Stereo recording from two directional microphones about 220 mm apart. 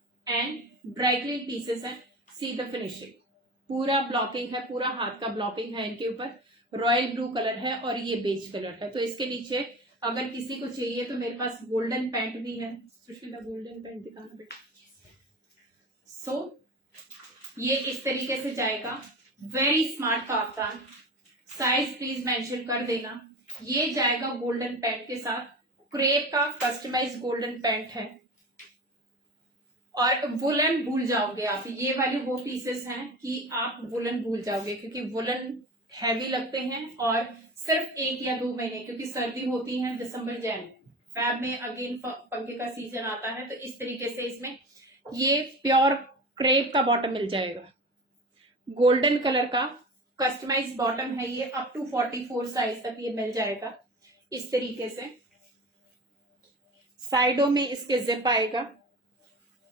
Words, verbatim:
And dry clean pieces है। See the finishing, पूरा blocking है, पूरा हाथ का ब्लॉकिंग है इनके ऊपर। रॉयल ब्लू कलर है और ये बेज कलर है। तो इसके नीचे अगर किसी को चाहिए तो मेरे पास गोल्डन पैंट भी है। सुष्मिता गोल्डन पैंट दिखाना बेटा। सो so, ये इस तरीके से जाएगा। Very smart kaftan, size please mention कर देना। ये जाएगा गोल्डन पैंट के साथ। क्रेप का कस्टमाइज गोल्डन पैंट है और वुलन भूल जाओगे आप। ये वाली वो पीसेस हैं कि आप वुलन भूल जाओगे, क्योंकि वुलन हैवी लगते हैं और सिर्फ एक या दो महीने, क्योंकि सर्दी होती है दिसंबर जैन फैब में अगेन पंखे का सीजन आता है। तो इस तरीके से इसमें ये प्योर क्रेप का बॉटम मिल जाएगा। गोल्डन कलर का कस्टमाइज बॉटम है ये। अप टू चौवालीस साइज तक ये मिल जाएगा इस तरीके से। साइडों में इसके जिप आएगा।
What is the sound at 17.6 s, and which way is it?
A woman's voice, 15° right (ahead or behind).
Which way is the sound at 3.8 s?
25° right (ahead or behind).